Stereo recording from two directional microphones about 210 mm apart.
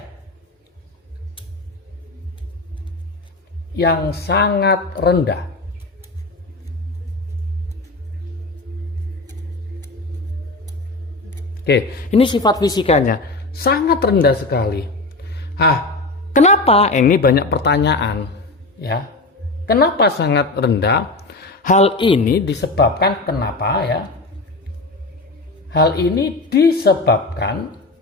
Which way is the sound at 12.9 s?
35° left (ahead or behind).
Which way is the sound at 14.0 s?
50° left (ahead or behind).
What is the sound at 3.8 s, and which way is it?
Speech, 50° left (ahead or behind).